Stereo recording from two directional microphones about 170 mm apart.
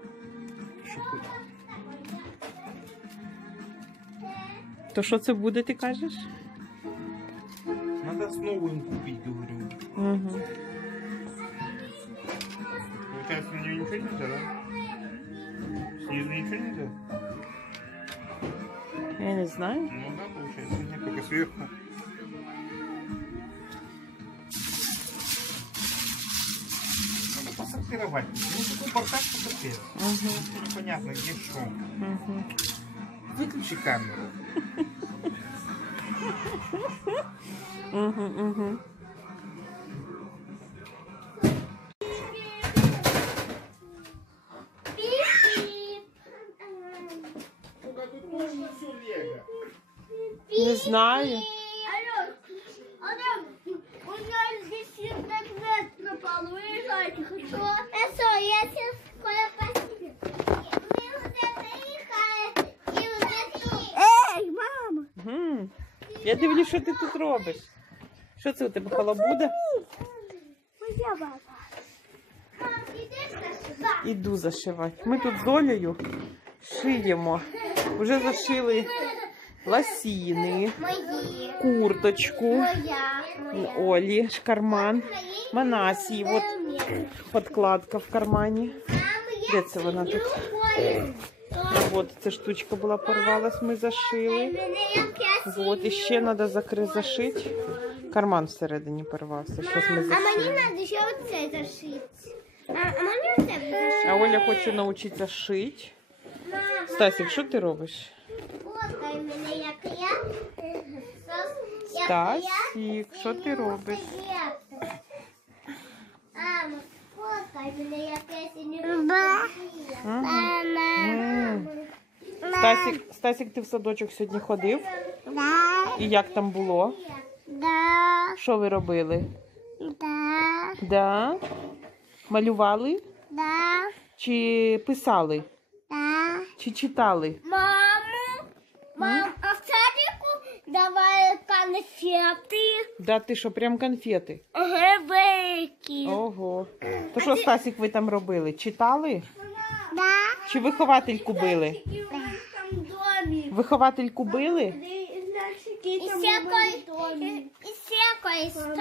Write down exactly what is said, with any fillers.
То що це буде, ти кажеш? Надо с новым купить, говорю. Угу. Получается, на нее ничего нельзя, да? Снизу ничего нельзя? Я не знаю. Ну да, получается, нет, только сверху. Надо посортировать. Ну, такой бардак, что капец. Угу. Непонятно, где что. Угу. Выключи камеру. Угу, угу. Не знаю. Алло, Алло, у меня здесь интернет пропал. Выезжайте, хочу. Хорошо, я сейчас скоро посмотрю. Мы уже приехали. И уже... Эй, мама! Угу. Я дивлюсь, що ти тут робиш. Що це у тебе, халабуда? Моя баба. Мам, ідеш зашивати? Іду зашивати. Ми тут з Олею шиємо. Вже зашили лосіни, курточку, моя, моя. Олі, карман, Манасі, от подкладка в кармані. Де це вона тут? От ця штучка була, порвалась, ми зашили. От, і ще треба закрити, зашити. Карман всередині порвався, зараз ми зашили. А мені треба ще оце зашити. А, а мені оце зашити. А Оля хоче навчитися шити. Стасик, що ти робиш? Фоткай мене, як я. Стасик, що ти робиш? Мама, фоткай мене, як я сьогодні. Стасик, Стасик, ти в садочок сьогодні ходив? Да. І як там було? Да. Що ви робили? Да. Да. Малювали? Да. Чи писали? Да. Чи читали? Маму, мам, а в садику давай конфети. Да, ти що, прям конфети? Ага, великі. Ого. То що, Стасик, ви там робили? Читали? Да. Чи виховательку били? Виховательку били? І всякої, і всякої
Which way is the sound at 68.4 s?
5° left (ahead or behind).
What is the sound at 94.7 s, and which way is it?
A child's voice, 45° right (ahead or behind).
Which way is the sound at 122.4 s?
10° left (ahead or behind).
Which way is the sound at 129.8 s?
Centre (ahead or behind).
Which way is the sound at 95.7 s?
Centre (ahead or behind).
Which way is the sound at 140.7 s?
55° right (ahead or behind).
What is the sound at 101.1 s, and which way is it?
Speech, 30° left (ahead or behind).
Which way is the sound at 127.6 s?
Centre (ahead or behind).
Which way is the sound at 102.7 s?
35° left (ahead or behind).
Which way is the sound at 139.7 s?
25° right (ahead or behind).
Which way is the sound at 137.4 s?
20° left (ahead or behind).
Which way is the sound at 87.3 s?
15° left (ahead or behind).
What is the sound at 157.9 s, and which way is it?
A child's voice, 20° left (ahead or behind).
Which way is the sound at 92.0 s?
5° left (ahead or behind).